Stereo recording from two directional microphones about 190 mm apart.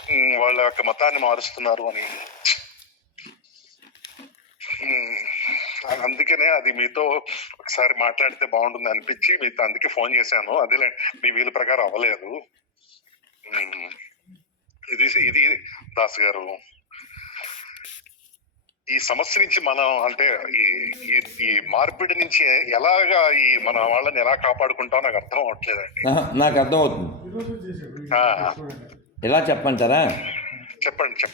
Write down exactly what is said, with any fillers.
వాళ్ళ యొక్క మతాన్ని మారుస్తున్నారు అని. అందుకనే అది మీతో ఒకసారి మాట్లాడితే బాగుంటుంది అనిపించి మీతో అందుకే ఫోన్ చేశాను. అదేలే మీ వీలు ప్రకారం అవ్వలేదు. ఇది ఇది దాస్ గారు, ఈ సమస్య నుంచి మనం అంటే ఈ ఈ మార్పిడి నుంచి ఎలాగా ఈ మన వాళ్ళని ఎలా కాపాడుకుంటామో నాకు అర్థం అవట్లేదండి. నాకు అర్థం అవుతుంది. ఎలా చెప్పంటారా? చెప్పండి చెప్పండి.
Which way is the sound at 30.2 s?
35° left (ahead or behind).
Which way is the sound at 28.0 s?
30° left (ahead or behind).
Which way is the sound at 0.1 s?
30° left (ahead or behind).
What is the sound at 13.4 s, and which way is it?
Speech, 30° left (ahead or behind).